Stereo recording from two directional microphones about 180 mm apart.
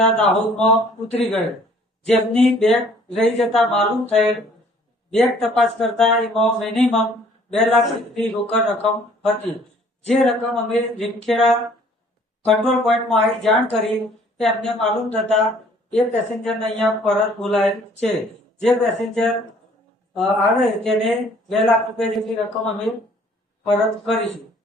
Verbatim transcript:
દાહોદમાં ઉતરી ગયો, જેમની બેગ લઈ જતા માલુમ થયેલ. બેગ તપાસ કરતા એમાં મિનિમમ બે લાખ જેટલી રોકડ રકમ હતી. જે રકમ અમે લીમખેડા કંટ્રોલ પોઈન્ટમાં આવી જાણ કરી એમને માલુમ થતા એ પેસેન્જરને અહીંયા પરત બોલાયેલ છે. જે પેસેન્જર આવે તેને બે લાખ રૂપિયા જેટલી રકમ અમે પરત કરીશું.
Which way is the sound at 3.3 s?
Centre (ahead or behind).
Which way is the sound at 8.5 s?
5° left (ahead or behind).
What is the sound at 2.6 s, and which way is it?
Speech, 35° left (ahead or behind).